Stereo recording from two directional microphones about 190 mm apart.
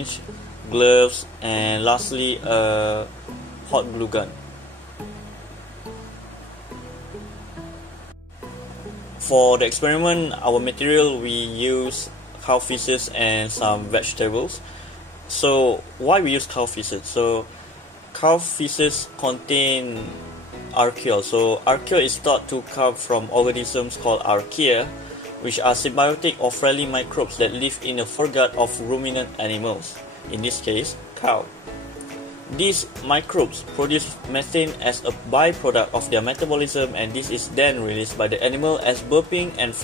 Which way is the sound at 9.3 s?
30° left (ahead or behind).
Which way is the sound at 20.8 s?
30° left (ahead or behind).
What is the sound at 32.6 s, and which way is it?
Speech, 30° left (ahead or behind).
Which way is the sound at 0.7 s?
25° left (ahead or behind).